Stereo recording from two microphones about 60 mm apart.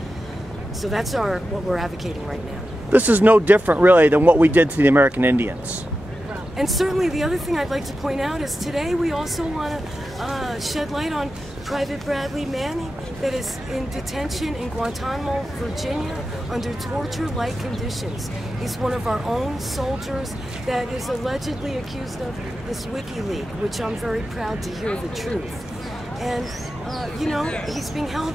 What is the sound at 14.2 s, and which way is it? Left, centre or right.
Speech, centre.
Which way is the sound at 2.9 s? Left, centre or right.
Right.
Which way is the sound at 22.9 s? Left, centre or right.
Centre.